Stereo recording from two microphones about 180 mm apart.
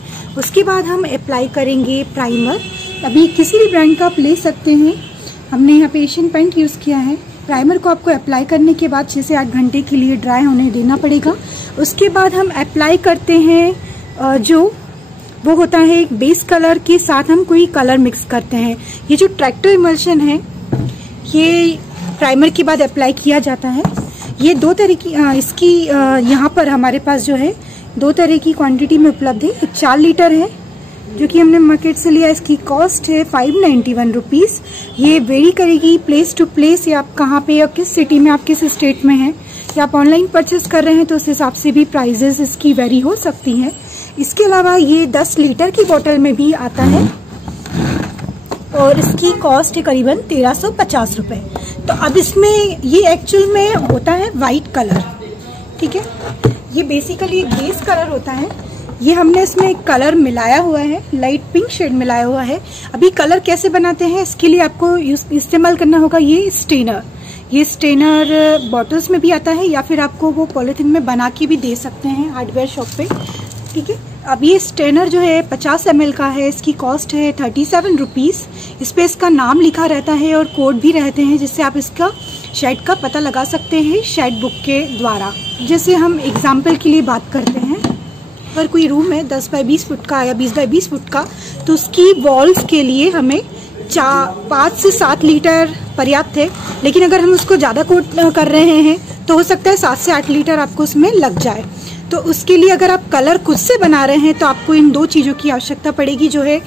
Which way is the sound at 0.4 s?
10° left (ahead or behind).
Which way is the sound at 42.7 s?
10° left (ahead or behind).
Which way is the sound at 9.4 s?
10° left (ahead or behind).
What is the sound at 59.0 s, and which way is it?
A woman's voice, 15° left (ahead or behind).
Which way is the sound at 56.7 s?
15° left (ahead or behind).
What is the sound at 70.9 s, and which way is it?
A woman's voice, centre (ahead or behind).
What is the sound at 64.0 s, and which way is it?
A woman's voice, centre (ahead or behind).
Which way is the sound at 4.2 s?
20° left (ahead or behind).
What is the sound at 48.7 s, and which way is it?
A woman's voice, 10° left (ahead or behind).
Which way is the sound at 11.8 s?
10° left (ahead or behind).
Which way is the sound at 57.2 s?
Centre (ahead or behind).